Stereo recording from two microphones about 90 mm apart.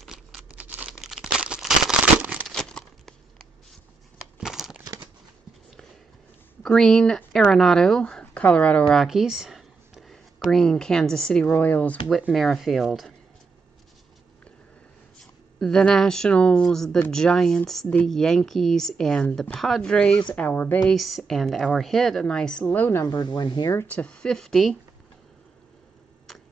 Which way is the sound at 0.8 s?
5° right (ahead or behind).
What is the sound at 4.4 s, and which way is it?
Crumpling, 5° right (ahead or behind).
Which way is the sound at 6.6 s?
5° left (ahead or behind).